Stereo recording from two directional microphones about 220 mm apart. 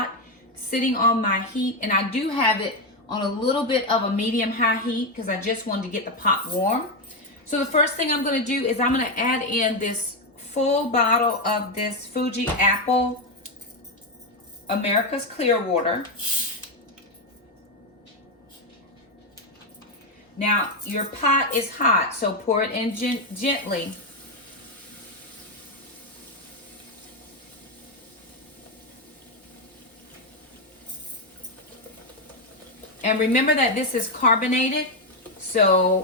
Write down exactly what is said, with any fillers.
sitting on my heat, and I do have it on a little bit of a medium high heat because I just wanted to get the pot warm. So the first thing I'm going to do is I'm going to add in this full bottle of this Fuji Apple America's Clear Water. Now your pot is hot, so pour it in gent- gently. And remember that this is carbonated, so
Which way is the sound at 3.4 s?
25° left (ahead or behind).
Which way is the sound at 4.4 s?
40° left (ahead or behind).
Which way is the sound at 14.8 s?
25° left (ahead or behind).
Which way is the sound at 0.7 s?
35° left (ahead or behind).